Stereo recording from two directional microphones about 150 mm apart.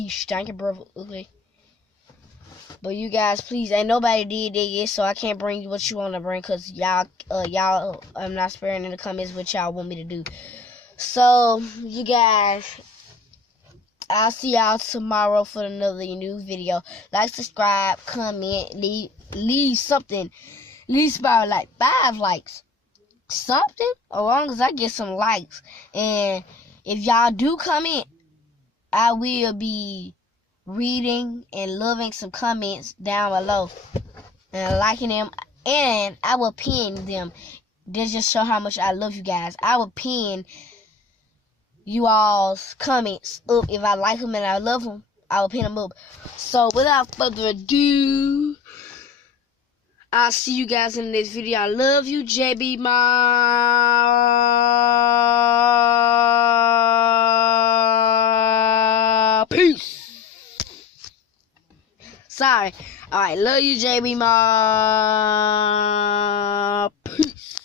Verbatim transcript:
You stinking brother ugly. But you guys, please, ain't nobody did that yet, so I can't bring what you want to bring, because y'all, uh, y'all, I'm not sparing in the comments what y'all want me to do. So, you guys, I'll see y'all tomorrow for another new video. Like, subscribe, comment, leave, leave something. Leave about like five likes. Something, as long as I get some likes. And if y'all do comment, I will be reading and loving some comments down below and liking them, and I will pin them. This just show how much I love you guys. I will pin you all's comments up if I like them and I love them. I will pin them up. So without further ado, I'll see you guys in the next video. I love you, J B Ma. Peace. Sorry. Alright, love you, J B Ma. Peace.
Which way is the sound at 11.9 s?
35° left (ahead or behind).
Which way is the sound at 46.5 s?
20° left (ahead or behind).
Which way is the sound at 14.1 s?
20° left (ahead or behind).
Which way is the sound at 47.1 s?
45° left (ahead or behind).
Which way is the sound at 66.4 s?
25° left (ahead or behind).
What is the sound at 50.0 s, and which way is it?
Speech, 15° left (ahead or behind).